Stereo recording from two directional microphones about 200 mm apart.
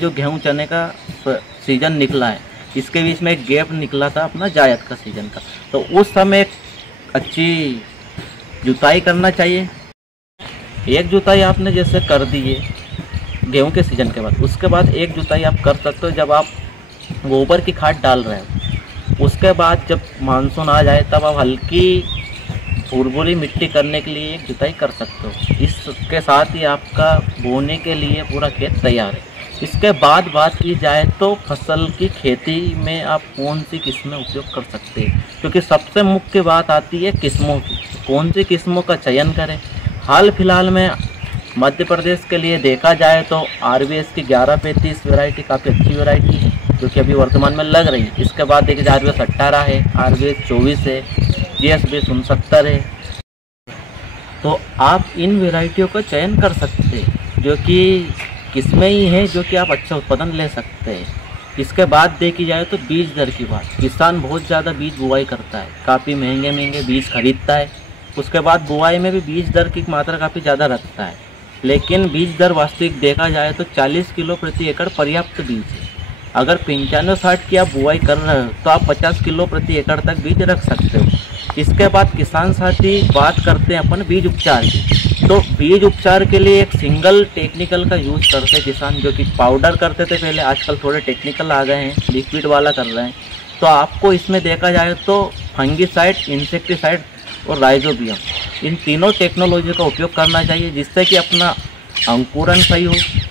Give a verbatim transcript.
जो गेहूं चने का सीज़न निकला है, इसके बीच में एक गैप निकला था अपना जायद का सीज़न का, तो उस समय अच्छी जुताई करना चाहिए। एक जुताई आपने जैसे कर दी है गेहूं के सीज़न के बाद, उसके बाद एक जुताई आप कर सकते हो जब आप गोबर की खाद डाल रहे हो। उसके बाद जब मानसून आ जाए तब आप हल्की उर्वरी मिट्टी करने के लिए एक जुताई कर सकते हो। इसके साथ ही आपका बोने के लिए पूरा खेत तैयार है। इसके बाद बात की जाए तो फसल की खेती में आप कौन सी किस्में उपयोग कर सकते हैं, क्योंकि सबसे मुख्य बात आती है किस्मों की, कौन सी किस्मों का चयन करें। हाल फिलहाल में मध्य प्रदेश के लिए देखा जाए तो आर बी एस की ग्यारह पैंतीस वैरायटी काफ़ी अच्छी वैरायटी है जो कि अभी वर्तमान में लग रही है। इसके बाद देखिए आर बी एस अट्ठारह है, आर बी एस चौबीस है, जी एस बीस उनसत्तर है। तो आप इन वैरायटियों का चयन कर सकते हैं जो कि किस्में ही हैं जो कि आप अच्छा उत्पादन ले सकते हैं। इसके बाद देखी जाए तो बीज दर की बात, किसान बहुत ज़्यादा बीज बुआई करता है, काफ़ी महंगे महंगे बीज खरीदता है। उसके बाद बुआई में भी बीज दर की मात्रा काफ़ी ज़्यादा रखता है, लेकिन बीज दर वास्तविक देखा जाए तो चालीस किलो प्रति एकड़ पर्याप्त बीज है। अगर पंचानवे साठ की आप बुआई कर रहे हो तो आप पचास किलो प्रति एकड़ तक बीज रख सकते हो। इसके बाद किसान साथी बात करते हैं अपन बीज उपचार की, तो बीज उपचार के लिए एक सिंगल टेक्निकल का यूज़ करते हैं किसान, जो कि पाउडर करते थे पहले, आजकल थोड़े टेक्निकल आ गए हैं, लिक्विड वाला कर रहे हैं। तो आपको इसमें देखा जाए तो फंगिसाइड, इंसेक्टिसाइड और राइजोबियम, इन तीनों टेक्नोलॉजी का उपयोग करना चाहिए जिससे कि अपना अंकुरण सही हो,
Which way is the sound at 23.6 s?
5° left (ahead or behind).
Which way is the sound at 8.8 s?
10° left (ahead or behind).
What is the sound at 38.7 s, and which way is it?
Speech, 5° left (ahead or behind).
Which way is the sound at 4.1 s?
25° left (ahead or behind).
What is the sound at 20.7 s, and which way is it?
Speech, 10° left (ahead or behind).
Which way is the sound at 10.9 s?
5° left (ahead or behind).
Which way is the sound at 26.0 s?
5° left (ahead or behind).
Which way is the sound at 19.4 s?
5° left (ahead or behind).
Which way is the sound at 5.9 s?
5° left (ahead or behind).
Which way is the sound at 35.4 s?
5° left (ahead or behind).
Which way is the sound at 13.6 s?
5° left (ahead or behind).